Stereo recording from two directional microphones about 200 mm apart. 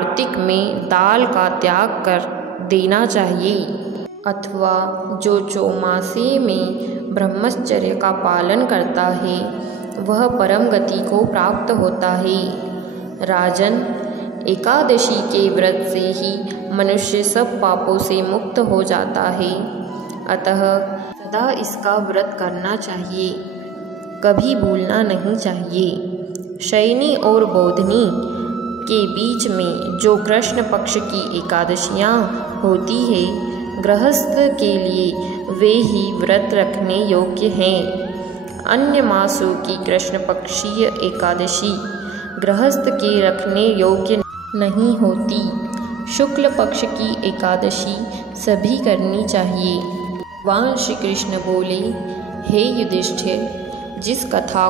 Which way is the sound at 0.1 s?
40° right (ahead or behind).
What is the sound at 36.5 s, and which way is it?
A woman's voice, 35° right (ahead or behind).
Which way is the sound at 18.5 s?
35° right (ahead or behind).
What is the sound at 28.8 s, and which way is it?
A woman's voice, 35° right (ahead or behind).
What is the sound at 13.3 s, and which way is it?
A woman's voice, 35° right (ahead or behind).